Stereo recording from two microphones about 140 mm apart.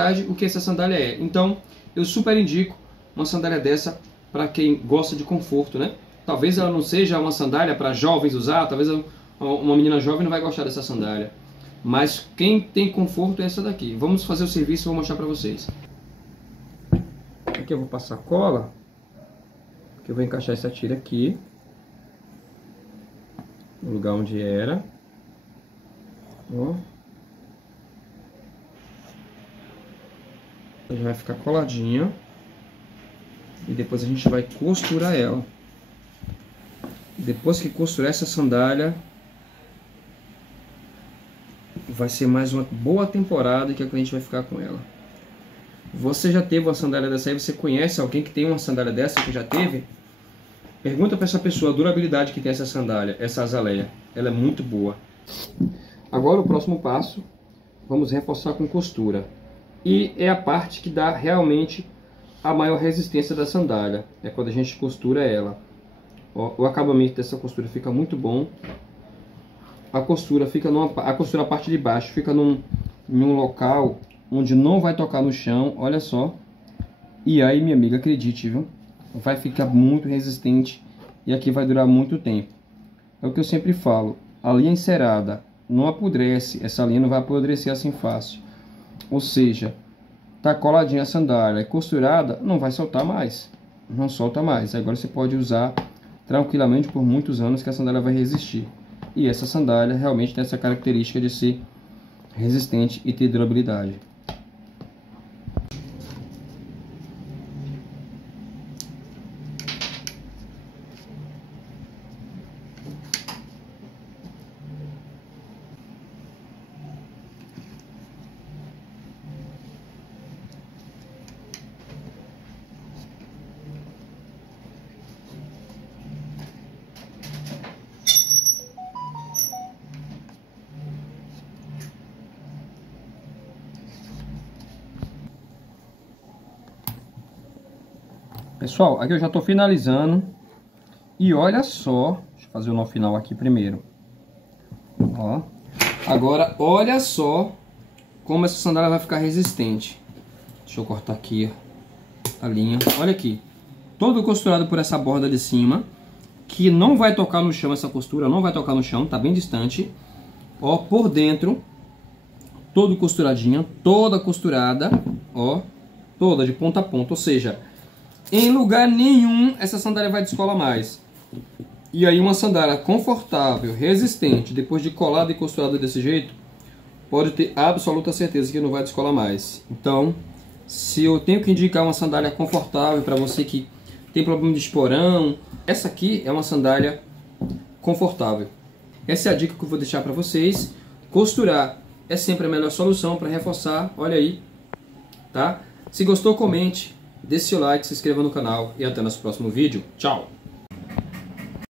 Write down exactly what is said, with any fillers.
o que essa sandália é. Então, eu super indico uma sandália dessa para quem gosta de conforto, né? Talvez ela não seja uma sandália para jovens usar, talvez uma menina jovem não vai gostar dessa sandália. Mas quem tem conforto é essa daqui. Vamos fazer o serviço e vou mostrar para vocês. Aqui eu vou passar cola, que eu vou encaixar essa tira aqui, no lugar onde era. Ó. Ela vai ficar coladinha. E depois a gente vai costurar ela. Depois que costurar essa sandália, vai ser mais uma boa temporada que a cliente vai ficar com ela. Você já teve uma sandália dessa aí? Você conhece alguém que tem uma sandália dessa, que já teve? Pergunta para essa pessoa a durabilidade que tem essa sandália, essa azaleia. Ela é muito boa. Agora o próximo passo, vamos reforçar com costura. E é a parte que dá realmente a maior resistência da sandália. É quando a gente costura ela. Ó, o acabamento dessa costura fica muito bom. A costura fica numa, a costura a parte de baixo fica num, num local onde não vai tocar no chão, olha só. E aí, minha amiga, acredite, viu? Vai ficar muito resistente e aqui vai durar muito tempo. É o que eu sempre falo, a linha encerada não apodrece, essa linha não vai apodrecer assim fácil. Ou seja, tá coladinha a sandália, costurada, não vai soltar mais. Não solta mais. Agora você pode usar tranquilamente por muitos anos que a sandália vai resistir. E essa sandália realmente tem essa característica de ser resistente e ter durabilidade. Pessoal, aqui eu já estou finalizando. E olha só, deixa eu fazer o nó final aqui primeiro. Ó. Agora, olha só como essa sandália vai ficar resistente. Deixa eu cortar aqui a linha. Olha aqui, todo costurado por essa borda de cima, que não vai tocar no chão, essa costura não vai tocar no chão, tá bem distante. Ó, por dentro, todo costuradinha, toda costurada, ó, toda de ponta a ponta, ou seja, em lugar nenhum essa sandália vai descolar mais. E aí uma sandália confortável, resistente, depois de colada e costurada desse jeito, pode ter absoluta certeza que não vai descolar mais. Então, se eu tenho que indicar uma sandália confortável para você que tem problema de esporão, essa aqui é uma sandália confortável. Essa é a dica que eu vou deixar para vocês. Costurar é sempre a melhor solução para reforçar, olha aí, tá? Se gostou, comente. Deixe seu like, se inscreva no canal e até nosso próximo vídeo. Tchau!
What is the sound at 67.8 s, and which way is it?
Speech, 5° left (ahead or behind).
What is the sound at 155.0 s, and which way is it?
Speech, 15° right (ahead or behind).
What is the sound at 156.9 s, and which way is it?
Speech, 5° right (ahead or behind).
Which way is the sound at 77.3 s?
35° left (ahead or behind).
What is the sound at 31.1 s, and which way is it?
Speech, 5° left (ahead or behind).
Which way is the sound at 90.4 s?
35° left (ahead or behind).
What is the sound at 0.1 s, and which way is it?
Speech, 5° left (ahead or behind).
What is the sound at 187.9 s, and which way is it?
Speech, 10° right (ahead or behind).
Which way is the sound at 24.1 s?
5° left (ahead or behind).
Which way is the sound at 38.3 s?
5° left (ahead or behind).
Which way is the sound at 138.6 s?
5° right (ahead or behind).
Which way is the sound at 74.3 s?
40° left (ahead or behind).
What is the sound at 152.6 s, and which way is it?
Speech, 5° right (ahead or behind).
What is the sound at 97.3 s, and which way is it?
Speech, 35° left (ahead or behind).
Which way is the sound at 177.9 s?
Centre (ahead or behind).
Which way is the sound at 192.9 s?
10° right (ahead or behind).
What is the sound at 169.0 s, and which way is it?
Speech, 10° right (ahead or behind).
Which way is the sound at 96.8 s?
10° left (ahead or behind).